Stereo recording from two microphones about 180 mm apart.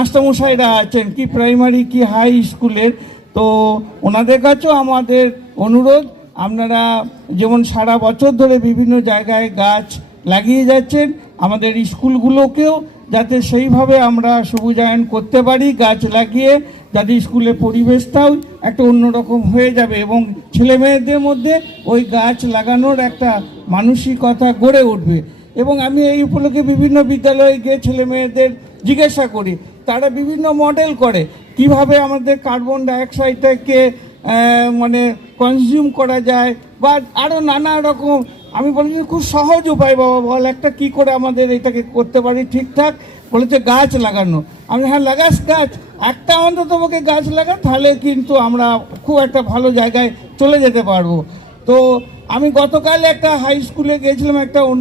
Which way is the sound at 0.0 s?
30° right (ahead or behind).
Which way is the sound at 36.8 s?
30° right (ahead or behind).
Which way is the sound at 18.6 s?
30° right (ahead or behind).